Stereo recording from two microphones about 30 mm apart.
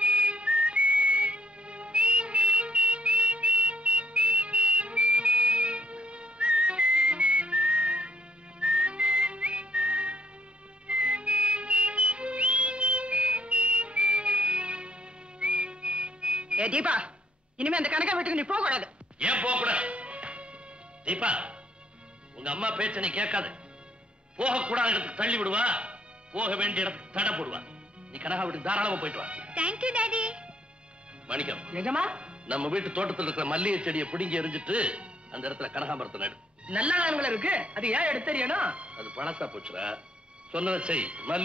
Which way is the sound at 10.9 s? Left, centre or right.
Right.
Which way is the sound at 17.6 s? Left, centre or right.
Right.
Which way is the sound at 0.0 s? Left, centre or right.
Right.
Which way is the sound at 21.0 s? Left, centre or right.
Right.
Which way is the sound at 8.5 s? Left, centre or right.
Right.